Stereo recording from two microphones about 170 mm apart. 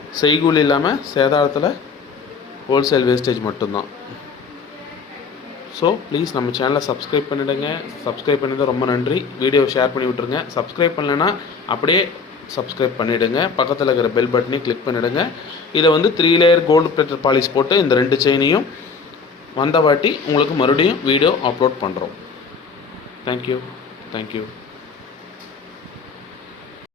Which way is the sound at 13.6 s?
25° left (ahead or behind).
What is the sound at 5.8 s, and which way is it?
Speech, 30° left (ahead or behind).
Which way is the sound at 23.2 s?
30° left (ahead or behind).